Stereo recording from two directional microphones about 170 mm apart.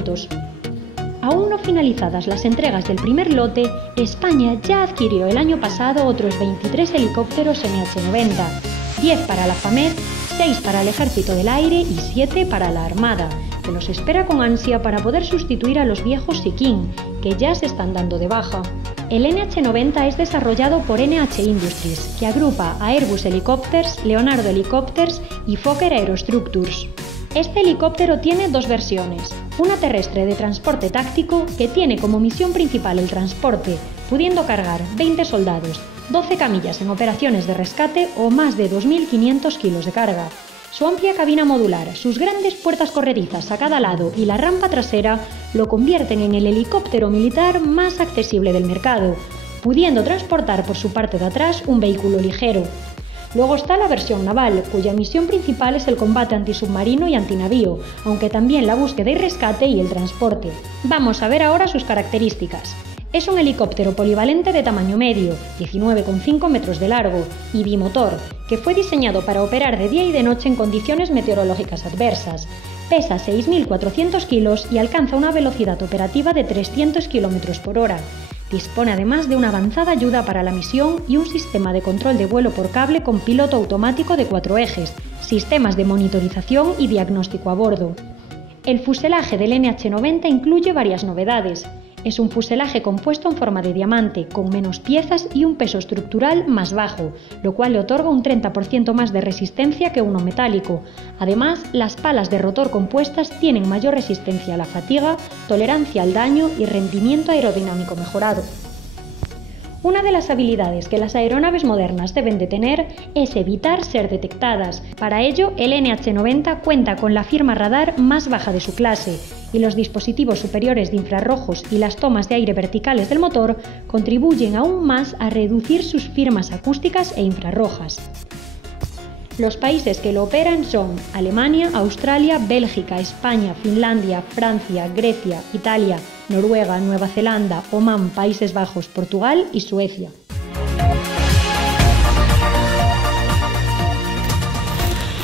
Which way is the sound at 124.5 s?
40° right (ahead or behind).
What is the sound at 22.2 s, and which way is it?
Speech, 35° right (ahead or behind).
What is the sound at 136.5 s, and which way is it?
A woman's voice, 45° right (ahead or behind).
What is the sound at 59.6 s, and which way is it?
A woman's voice, 25° right (ahead or behind).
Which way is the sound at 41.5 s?
35° right (ahead or behind).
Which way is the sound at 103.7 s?
35° right (ahead or behind).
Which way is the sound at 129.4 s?
40° right (ahead or behind).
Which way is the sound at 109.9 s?
45° right (ahead or behind).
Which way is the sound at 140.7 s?
Centre (ahead or behind).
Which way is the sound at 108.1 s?
20° right (ahead or behind).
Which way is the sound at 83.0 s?
40° right (ahead or behind).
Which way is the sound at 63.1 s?
40° right (ahead or behind).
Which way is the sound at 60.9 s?
40° right (ahead or behind).